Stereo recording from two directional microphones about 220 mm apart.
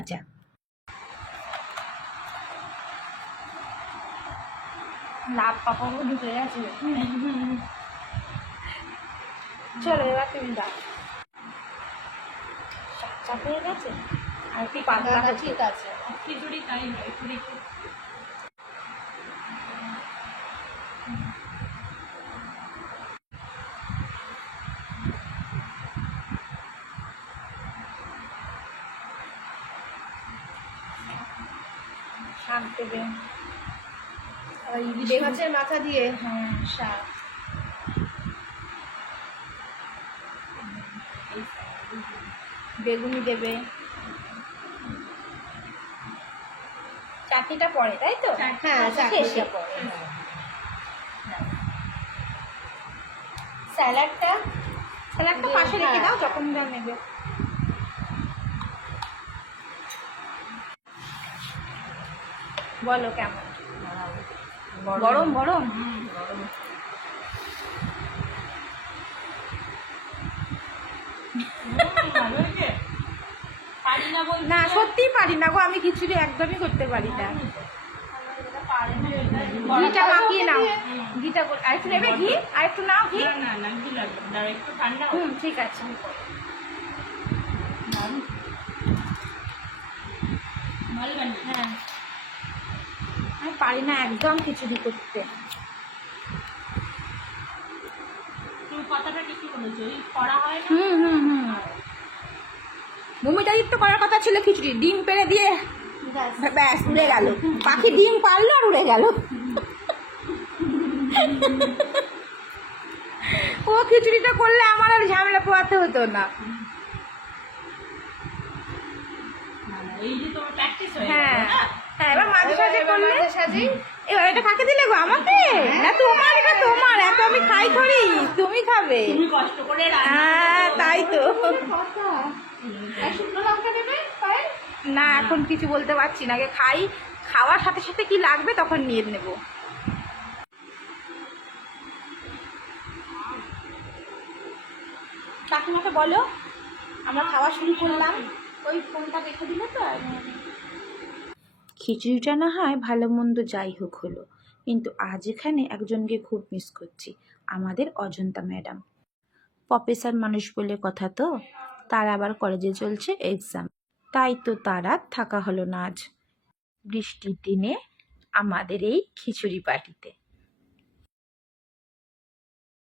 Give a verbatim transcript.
যাক। লাভ পাপাও ঢুকে গেছে। চলো এবার তুমি দাও। চাপ হয়ে গেছে আর কি পাতলা ঠিক আছে। খিচুড়ি তাই হয় একটু দেখি। শাক দেবে ইলিশ মাছের মাথা দিয়ে। হ্যাঁ শাক বেগুনি দেবে। চাটনিটা পরে তাই তো? হ্যাঁ চাটনিটা পরে। স্যালাডটা স্যালাডটা পাশে রেখে দাও যখন যা নেবে। বলো কেমন? গরম গরম। না সত্যি পারি না গো, আমি খিচুড়ি একদমই করতে পারি না। ঘিটা মাখিয়ে নাও, ঘিটা আরেকটু নেবে, ঘি আরেকটু নাও, ঘি হুম ঠিক আছে। হ্যাঁ আমি পারি না একদম খিচুড়ি করতে। কথাটা ঠিকই বলেছো, করা হয় না। হুম হুম হুম মমিটাই তো করার কথা ছিল খিচুড়ি, ডিম পেড়ে দিয়ে ব্যাস উড়ে গেল। পাখি ডিম পারলো আর উড়ে গেল। ও খিচুড়িটা করলে আমার আর ঝামেলা পোয়াতে হতো না। হ্যাঁ হ্যাঁ এবার মাঝে সাঝে করলে এবার এটা কাকে দিলে গো? আমাকে না তোমার, এটা তোমার। এত আমি খাই করি, তুমি খাবে। হ্যাঁ তাই তো। না এখন কিছু বলতে পারছি না, আগে খাই, খাওয়ার সাথে সাথে কি লাগবে তখন নিয়ে নেব। কাকিমাকে বলো আমরা খাওয়া শুরু করলাম। ওই ফোনটা রেখে দিলে তো। খিচুড়িটা না হয় ভালো মন্দ যাই হোক হলো, কিন্তু আজ এখানে একজনকে খুব মিস করছি, আমাদের অজন্তা ম্যাডাম। প্রফেসর মানুষ বলে কথা তো, তার আবার কলেজে চলছে এক্সাম, তাই তো তার আর থাকা হলো না আজ বৃষ্টির দিনে আমাদের এই খিচুড়ি পার্টিতে।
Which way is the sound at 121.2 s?
30° right (ahead or behind).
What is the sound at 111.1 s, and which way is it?
Speech, 15° right (ahead or behind).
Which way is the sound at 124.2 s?
5° left (ahead or behind).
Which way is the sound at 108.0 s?
15° right (ahead or behind).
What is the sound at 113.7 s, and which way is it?
Speech, 10° right (ahead or behind).